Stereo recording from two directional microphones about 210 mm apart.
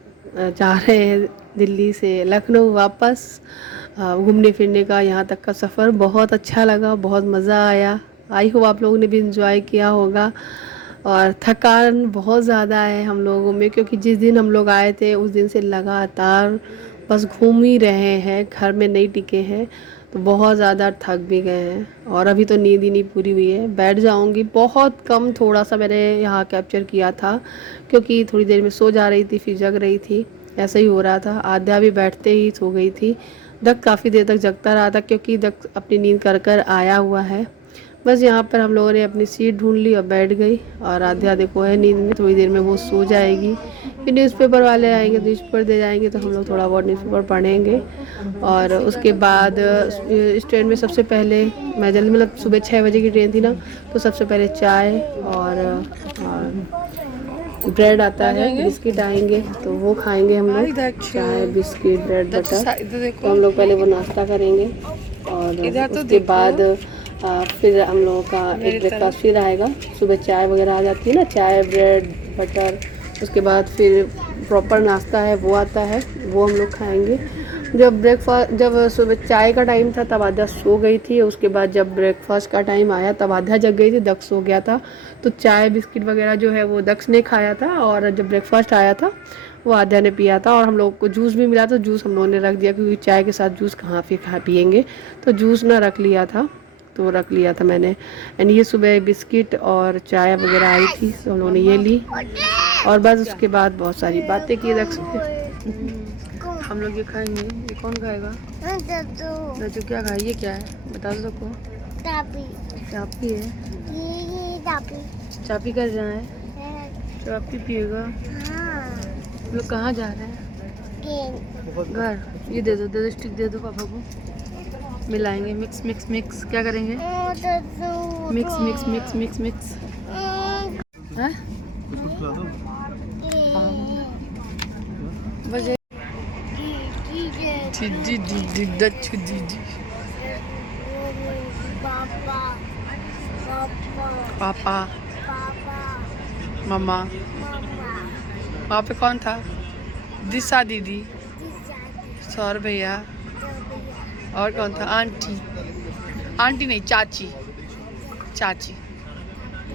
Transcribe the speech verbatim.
जा रहे हैं दिल्ली से लखनऊ वापस घूमने फिरने का। यहाँ तक का सफ़र बहुत अच्छा लगा, बहुत मज़ा आया। आई होप आप लोगों ने भी इंजॉय किया होगा। और थकान बहुत ज़्यादा है हम लोगों में, क्योंकि जिस दिन हम लोग आए थे उस दिन से लगातार बस घूम ही रहे हैं, घर में नहीं टिके हैं, तो बहुत ज़्यादा थक भी गए हैं। और अभी तो नींद ही नहीं पूरी हुई है। बैठ जाऊंगी, बहुत कम थोड़ा सा मैंने यहाँ कैप्चर किया था, क्योंकि थोड़ी देर में सो जा रही थी फिर जग रही थी, ऐसा ही हो रहा था। आद्या भी बैठते ही सो गई थी। दक काफ़ी देर तक जगता रहा था, क्योंकि दक अपनी नींद कर कर आया हुआ है। बस यहाँ पर हम लोगों ने अपनी सीट ढूंढ ली और बैठ गई। और आद्या देखो है नींद में, थोड़ी देर में वो सो जाएगी। फिर न्यूज़पेपर वाले आएंगे, न्यूज़पेपर दे जाएंगे, तो हम लोग थोड़ा बहुत न्यूज़पेपर पढ़ेंगे। और उसके बाद इस ट्रेन में सबसे पहले मैं जल्दी, मतलब सुबह छः बजे की ट्रेन थी ना, तो सबसे पहले चाय और, और ब्रेड आता है, बिस्किट आएंगे, तो वो खाएंगे हम लोग। चाय बिस्किट ब्रेड बटर, तो हम लोग पहले वो नाश्ता करेंगे। और उसके बाद आ, फिर हम लोगों का एक ब्रेकफास्ट फिर आएगा। सुबह चाय वगैरह आ जाती है ना, चाय ब्रेड बटर। उसके बाद फिर प्रॉपर नाश्ता है वो आता है, वो हम लोग खाएंगे। जब ब्रेकफास्ट जब सुबह चाय का टाइम था तब आधा सो गई थी। उसके बाद जब ब्रेकफास्ट का टाइम आया तब आधा जग गई थी, दक्ष सो गया था। तो चाय बिस्किट वगैरह जो है वो दक्ष ने खाया था, और जब ब्रेकफास्ट आया था वो आद्या ने पिया था। और हम लोग को जूस भी मिला, तो जूस हम लोगों ने रख दिया, क्योंकि चाय के साथ जूस कहाँ फिर खा पियेंगे, तो जूस ना रख लिया था, तो रख लिया था मैंने। एंड ये सुबह बिस्किट और चाय वगैरह आई थी, तो हम लोगों ने ये ली। और बस उसके बाद बहुत सारी बातें की रख सकते। हम लोग ये खाएंगे। ये कौन खाएगा? जो क्या खाए? ये क्या है बता दो सबको। चापी। चापी है, चापी चापी कर जाए है, चापी पिएगा। हम लोग कहाँ जा रहे हैं? घर। ये दे दो, दे दो स्टिक दे दो पापा को, मिलाएंगे। मिक्स मिक्स मिक्स क्या करेंगे? Mix mix mix mix mix है। बजे जी जी जी दच्छ जी जी पापा पापा मम्मा। वहाँ पे कौन था? दिशा दीदी, सौर भैया, और कौन था? आंटी। आंटी नहीं, चाची चाची।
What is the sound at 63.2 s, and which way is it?
Speech, 25° right (ahead or behind).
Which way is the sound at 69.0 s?
25° right (ahead or behind).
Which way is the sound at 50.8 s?
40° right (ahead or behind).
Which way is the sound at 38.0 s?
35° right (ahead or behind).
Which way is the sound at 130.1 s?
30° left (ahead or behind).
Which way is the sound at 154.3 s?
10° left (ahead or behind).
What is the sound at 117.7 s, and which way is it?
Child singing, 10° left (ahead or behind).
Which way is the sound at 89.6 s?
55° right (ahead or behind).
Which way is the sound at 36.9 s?
55° right (ahead or behind).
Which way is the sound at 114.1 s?
15° left (ahead or behind).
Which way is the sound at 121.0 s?
20° left (ahead or behind).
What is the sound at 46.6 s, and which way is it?
Speech, 50° right (ahead or behind).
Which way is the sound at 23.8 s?
40° right (ahead or behind).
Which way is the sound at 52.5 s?
40° right (ahead or behind).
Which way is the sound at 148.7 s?
10° left (ahead or behind).